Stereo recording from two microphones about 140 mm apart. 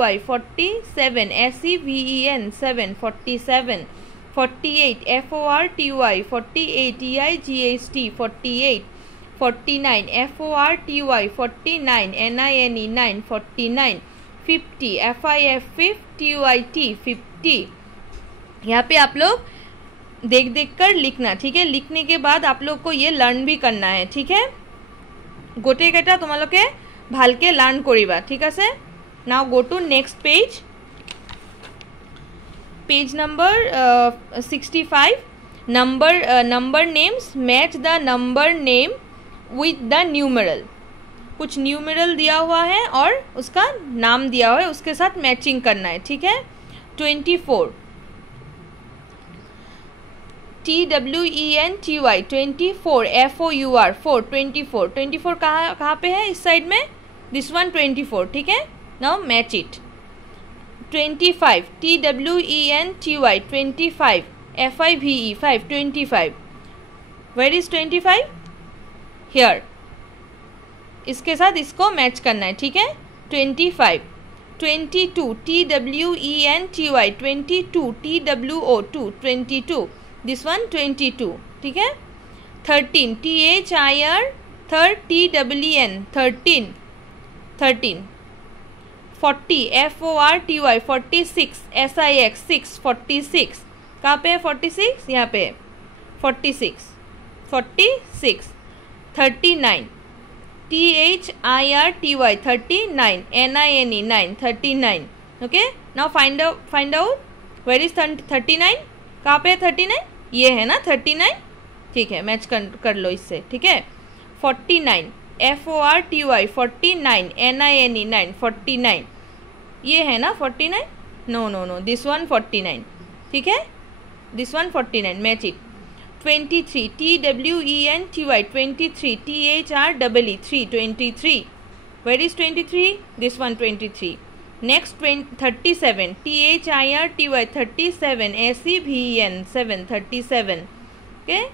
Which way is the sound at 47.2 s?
5° right (ahead or behind).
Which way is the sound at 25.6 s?
15° right (ahead or behind).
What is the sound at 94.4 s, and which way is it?
A woman's voice, 10° right (ahead or behind).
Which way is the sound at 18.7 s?
10° right (ahead or behind).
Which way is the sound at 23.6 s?
15° right (ahead or behind).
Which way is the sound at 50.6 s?
5° right (ahead or behind).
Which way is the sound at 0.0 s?
15° right (ahead or behind).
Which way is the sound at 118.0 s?
10° right (ahead or behind).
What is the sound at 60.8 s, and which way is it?
A woman's voice, 5° right (ahead or behind).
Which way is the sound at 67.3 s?
5° right (ahead or behind).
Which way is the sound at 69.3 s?
5° right (ahead or behind).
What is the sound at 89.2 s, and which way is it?
A woman's voice, 5° right (ahead or behind).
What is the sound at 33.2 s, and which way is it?
A woman's voice, 15° right (ahead or behind).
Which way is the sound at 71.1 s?
5° right (ahead or behind).